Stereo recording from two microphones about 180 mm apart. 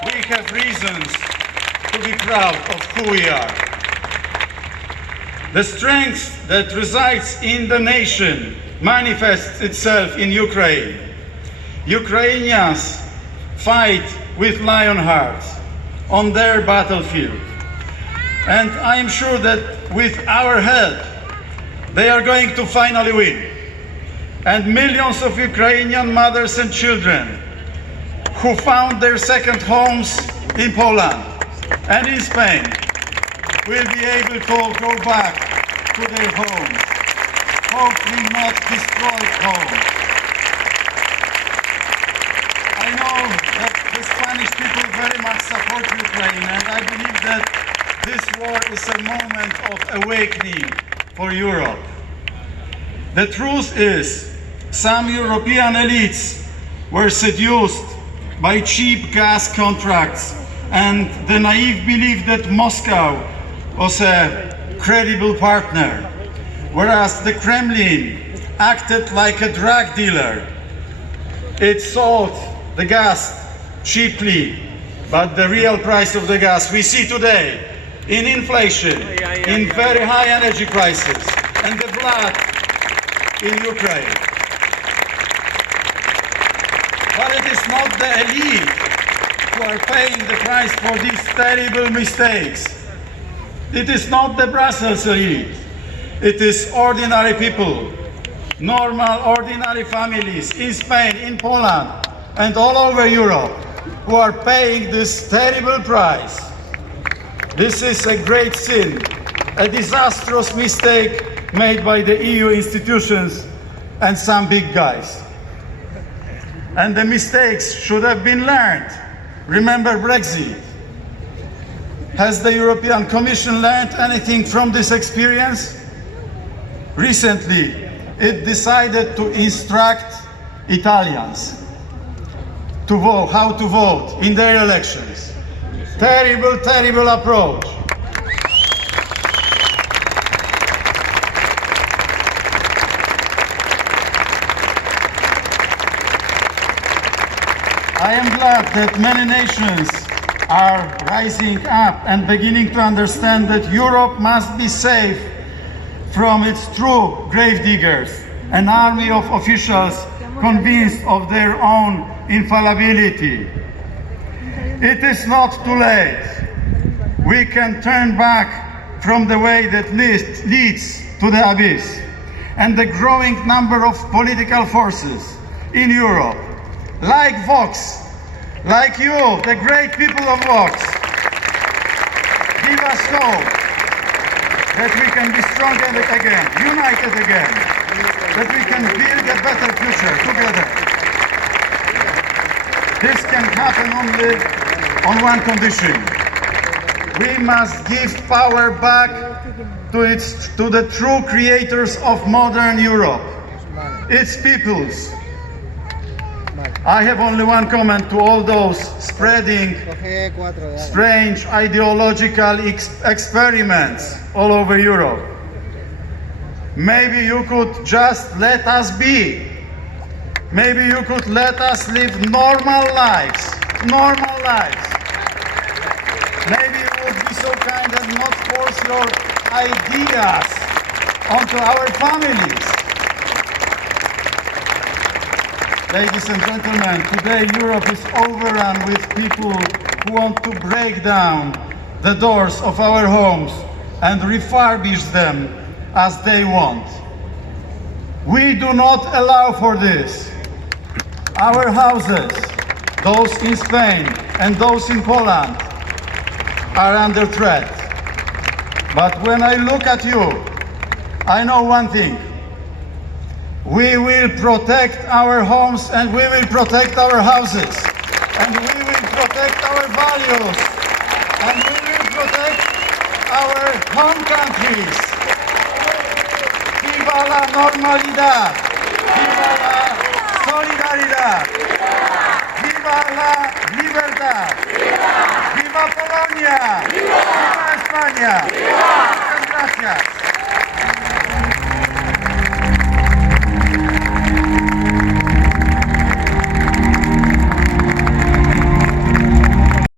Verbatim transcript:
We have reasons to be proud of who we are. The strength that resides in the nation manifests itself in Ukraine. Ukrainians fight with lion hearts on their battlefield. And I am sure that with our help, they are going to finally win. And millions of Ukrainian mothers and children who found their second homes in Poland and in Spain will be able to go back to their homes, hopefully not destroyed homes. I know that the Spanish people very much support Ukraine, and I believe that this war is a moment of awakening for Europe. The truth is, some European elites were seduced by cheap gas contracts and the naive belief that Moscow was a credible partner, whereas the Kremlin acted like a drug dealer. It sold the gas cheaply, but the real price of the gas we see today in inflation, in very high energy prices, and the blood in Ukraine. But it is not the elite who are paying the price for these terrible mistakes. It is not the Brussels elite. It is ordinary people, normal, ordinary families in Spain, in Poland, and all over Europe who are paying this terrible price. This is a great sin, a disastrous mistake made by the E U institutions and some big guys. And the mistakes should have been learned. Remember Brexit. Has the European Commission learned anything from this experience? Recently, it decided to instruct Italians to vote, how to vote in their elections. Terrible, terrible approach. I am glad that many nations are rising up and beginning to understand that Europe must be safe from its true gravediggers, an army of officials convinced of their own infallibility. It is not too late. We can turn back from the way that leads, leads to the abyss. And the growing number of political forces in Europe, like Vox, like you, the great people of Vox, give us hope that we can be stronger again, united again, that we can build a better future together. This can happen only on one condition. We must give power back to, its, to the true creators of modern Europe, its peoples. I have only one comment to all those spreading strange ideological ex experiments all over Europe. Maybe you could just let us be. Maybe you could let us live normal lives. Normal lives. Maybe you would be so kind and not force your ideas onto our families. Ladies and gentlemen, today Europe is overrun with people who want to break down the doors of our homes and refurbish them as they want. We do not allow for this. Our houses, those in Spain and those in Poland, are under threat. But when I look at you, I know one thing. We will protect our homes and we will protect our houses. And we will protect our values. And we will protect our home countries. Viva la normalidad! Viva la solidaridad! Viva la libertad! Viva Polonia! Viva España! Muchas gracias.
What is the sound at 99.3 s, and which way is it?
Speech, 40° left (ahead or behind).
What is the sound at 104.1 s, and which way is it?
A man's voice, 20° left (ahead or behind).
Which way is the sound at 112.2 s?
20° right (ahead or behind).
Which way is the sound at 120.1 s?
20° right (ahead or behind).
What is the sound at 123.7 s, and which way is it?
A man's voice, 20° right (ahead or behind).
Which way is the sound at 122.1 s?
20° right (ahead or behind).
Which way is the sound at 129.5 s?
20° left (ahead or behind).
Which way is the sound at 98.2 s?
35° left (ahead or behind).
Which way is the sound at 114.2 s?
20° left (ahead or behind).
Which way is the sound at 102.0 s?
Centre (ahead or behind).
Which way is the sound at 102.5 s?
20° right (ahead or behind).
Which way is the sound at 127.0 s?
20° left (ahead or behind).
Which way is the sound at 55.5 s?
Centre (ahead or behind).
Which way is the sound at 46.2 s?
Centre (ahead or behind).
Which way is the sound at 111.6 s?
20° left (ahead or behind).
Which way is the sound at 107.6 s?
20° right (ahead or behind).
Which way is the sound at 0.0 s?
Centre (ahead or behind).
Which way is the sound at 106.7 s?
70° left (ahead or behind).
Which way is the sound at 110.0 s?
20° right (ahead or behind).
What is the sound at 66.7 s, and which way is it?
A man's voice, 25° left (ahead or behind).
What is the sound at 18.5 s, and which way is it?
A man's voice, 30° left (ahead or behind).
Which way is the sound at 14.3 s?
25° left (ahead or behind).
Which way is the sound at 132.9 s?
20° right (ahead or behind).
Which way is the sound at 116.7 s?
20° left (ahead or behind).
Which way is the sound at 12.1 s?
25° left (ahead or behind).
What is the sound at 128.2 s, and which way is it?
A man's voice, 20° right (ahead or behind).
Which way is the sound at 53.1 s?
Centre (ahead or behind).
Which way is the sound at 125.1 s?
20° left (ahead or behind).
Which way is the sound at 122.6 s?
20° left (ahead or behind).